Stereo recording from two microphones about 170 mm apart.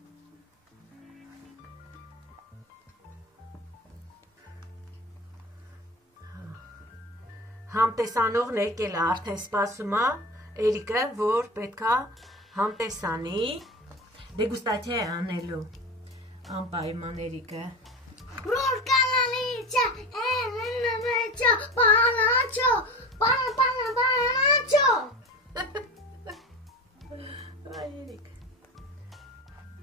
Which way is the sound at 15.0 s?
25° right (ahead or behind).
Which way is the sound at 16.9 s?
40° right (ahead or behind).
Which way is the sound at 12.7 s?
20° right (ahead or behind).